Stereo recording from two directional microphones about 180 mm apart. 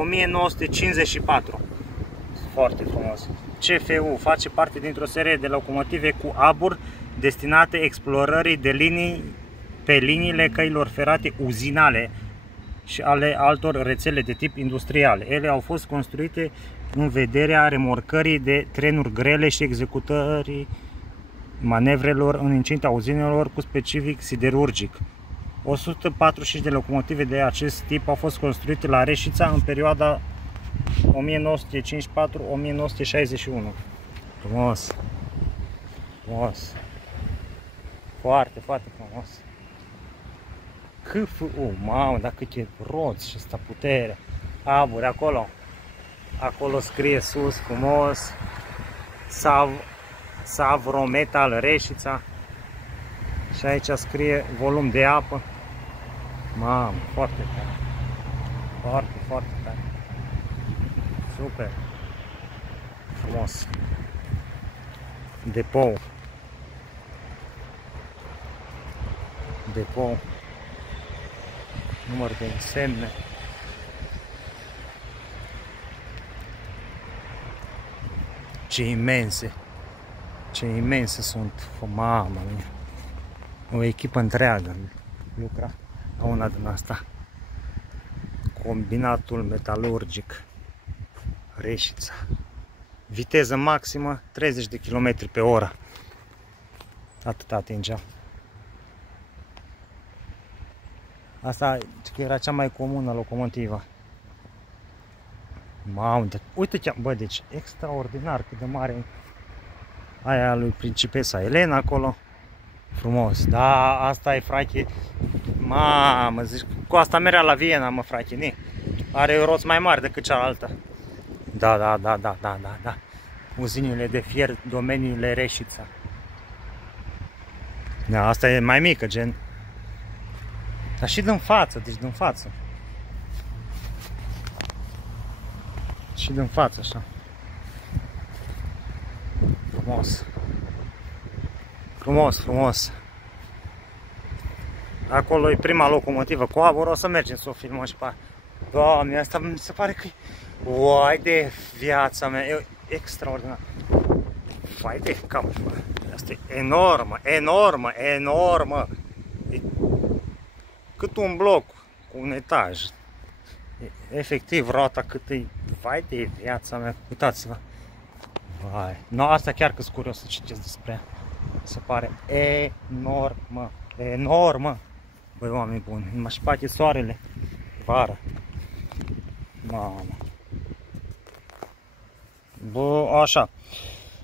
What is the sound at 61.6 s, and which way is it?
Speech, 10° right (ahead or behind).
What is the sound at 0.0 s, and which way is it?
Speech, centre (ahead or behind).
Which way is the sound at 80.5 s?
Centre (ahead or behind).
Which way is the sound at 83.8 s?
5° right (ahead or behind).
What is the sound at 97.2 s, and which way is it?
Speech, 10° left (ahead or behind).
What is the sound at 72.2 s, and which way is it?
Speech, 5° left (ahead or behind).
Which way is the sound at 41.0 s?
Centre (ahead or behind).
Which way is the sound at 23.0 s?
5° right (ahead or behind).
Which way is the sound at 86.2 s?
15° right (ahead or behind).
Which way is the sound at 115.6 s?
5° right (ahead or behind).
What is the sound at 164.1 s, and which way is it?
Speech, centre (ahead or behind).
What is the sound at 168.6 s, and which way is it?
Speech, centre (ahead or behind).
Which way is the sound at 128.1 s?
Centre (ahead or behind).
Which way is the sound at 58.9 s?
15° left (ahead or behind).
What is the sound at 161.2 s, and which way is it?
Speech, 5° left (ahead or behind).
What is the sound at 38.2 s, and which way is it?
Speech, 5° left (ahead or behind).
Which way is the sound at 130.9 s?
Centre (ahead or behind).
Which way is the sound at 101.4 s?
15° left (ahead or behind).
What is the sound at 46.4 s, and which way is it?
Speech, centre (ahead or behind).